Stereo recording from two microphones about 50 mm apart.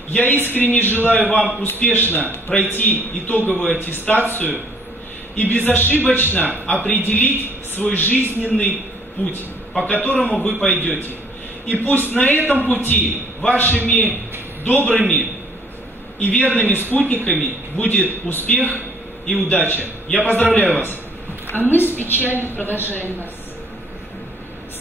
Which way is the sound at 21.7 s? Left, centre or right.
Left.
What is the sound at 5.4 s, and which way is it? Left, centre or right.
A man's voice, left.